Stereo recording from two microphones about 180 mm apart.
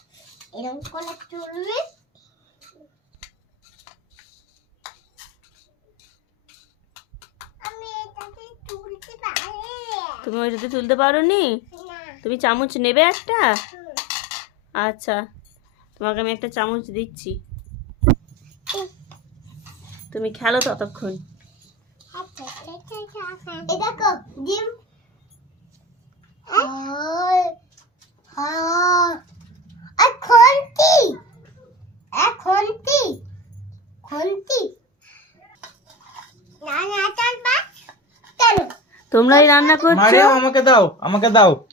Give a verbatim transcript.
এরকম করে তুলবি, আমি এটাতে তুলতে পারি। তুমি ওইটাতে তুলতে পারোনি? তুমি চামচ নেবে একটা? আচ্ছা, তোমাকে আমি একটা চামচ দিচ্ছি, তুমি খেলো ততক্ষণ। দেখো ডিম খন্তি খন্তি খন্তি তোমরাই রান্না করছো? আমাকে দাও, আমাকে দাও।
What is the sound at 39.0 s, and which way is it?
A woman's voice, 15° left (ahead or behind).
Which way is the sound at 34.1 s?
20° left (ahead or behind).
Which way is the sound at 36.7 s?
5° left (ahead or behind).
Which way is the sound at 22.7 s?
15° left (ahead or behind).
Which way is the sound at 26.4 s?
15° left (ahead or behind).